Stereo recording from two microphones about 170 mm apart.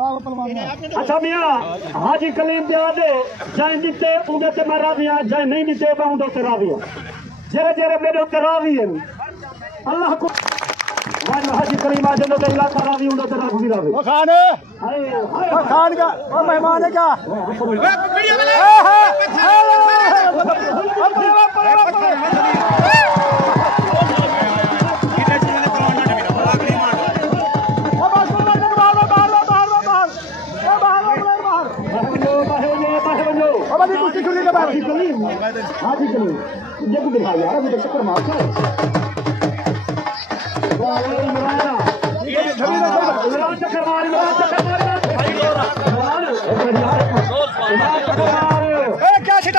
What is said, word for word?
अच्छा मियां हाजी कलीम दे आदे जै दिते उदे ते मैं राजी हां जै नहीं दिते मैं उदे ते राजी हां जेरे जेरे मेरे ते राजी हैं अल्लाह को वाला हाजी कलीम आ जनो ते इलाका राजी उदे ते राजी राजी ओ खान ओ खान का ओ मेहमान का हाजी कलीम हाजी कलीम ये भी दिखा यार मुझे चक्कर मार के वाह इमरान ये इमरान चक्कर मार इमरान चक्कर मार भाई इमरान इमरान चक्कर मार ए क्या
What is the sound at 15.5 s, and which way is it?
A man's voice, 20° left (ahead or behind).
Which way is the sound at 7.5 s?
20° right (ahead or behind).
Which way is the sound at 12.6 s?
20° right (ahead or behind).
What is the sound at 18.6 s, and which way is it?
A man's voice, 15° left (ahead or behind).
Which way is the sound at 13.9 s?
45° right (ahead or behind).